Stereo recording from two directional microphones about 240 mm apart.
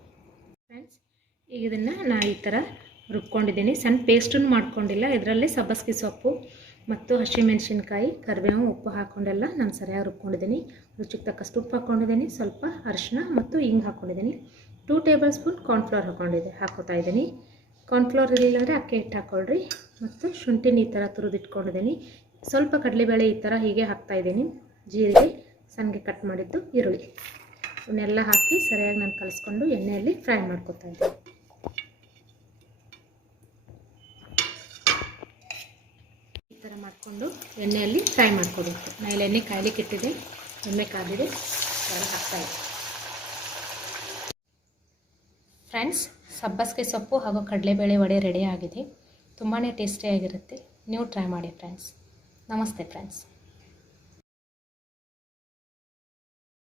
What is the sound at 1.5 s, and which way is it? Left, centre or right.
A woman's voice, right.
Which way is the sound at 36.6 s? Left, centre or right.
Right.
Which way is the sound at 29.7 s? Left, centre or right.
Right.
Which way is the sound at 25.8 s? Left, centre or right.
Right.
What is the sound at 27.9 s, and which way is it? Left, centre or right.
A woman's voice, right.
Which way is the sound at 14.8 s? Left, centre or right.
Right.